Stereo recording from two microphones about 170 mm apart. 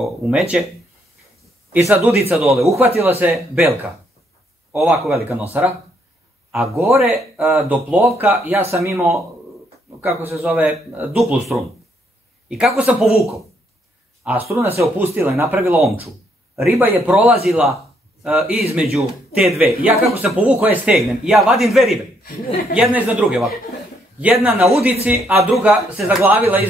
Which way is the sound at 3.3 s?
15° right (ahead or behind).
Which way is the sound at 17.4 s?
Centre (ahead or behind).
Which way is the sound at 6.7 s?
15° right (ahead or behind).